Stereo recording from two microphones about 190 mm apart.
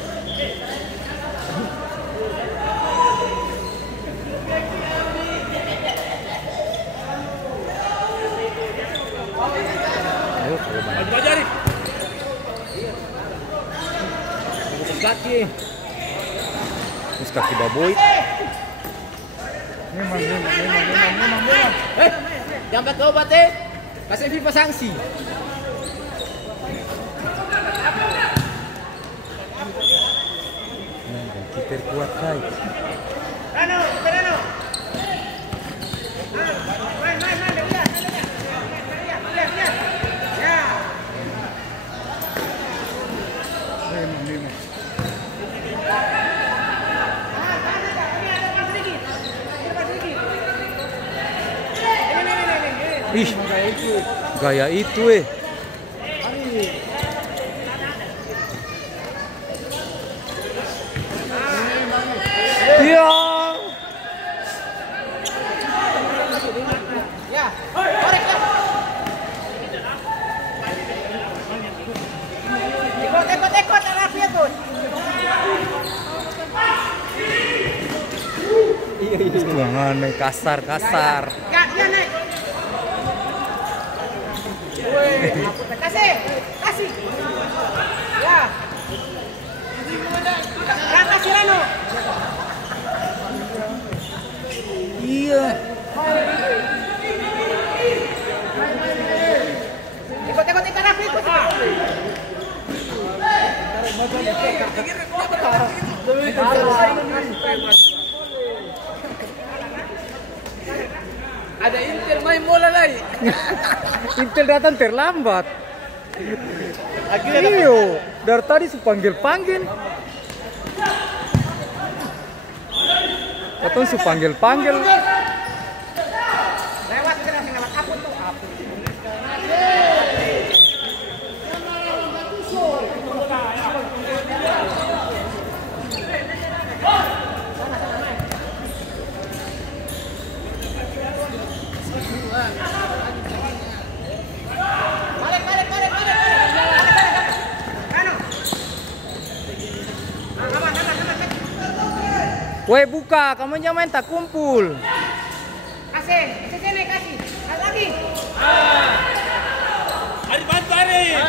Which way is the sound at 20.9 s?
20° right (ahead or behind).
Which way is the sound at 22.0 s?
65° left (ahead or behind).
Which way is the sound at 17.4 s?
Centre (ahead or behind).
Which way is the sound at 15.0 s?
60° left (ahead or behind).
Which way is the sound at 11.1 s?
55° left (ahead or behind).